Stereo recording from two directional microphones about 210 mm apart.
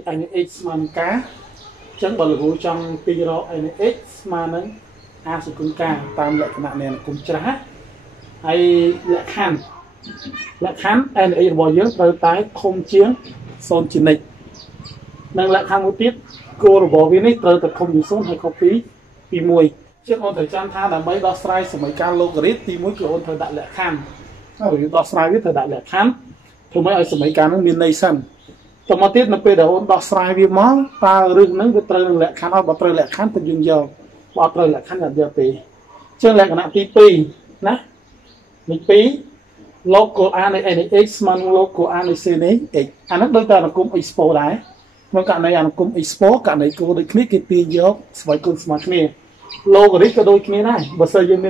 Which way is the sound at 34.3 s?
10° right (ahead or behind).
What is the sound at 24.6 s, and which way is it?
Speech, 15° right (ahead or behind).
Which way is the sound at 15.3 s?
5° right (ahead or behind).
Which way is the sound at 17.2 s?
5° right (ahead or behind).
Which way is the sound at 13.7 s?
10° right (ahead or behind).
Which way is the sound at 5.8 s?
10° right (ahead or behind).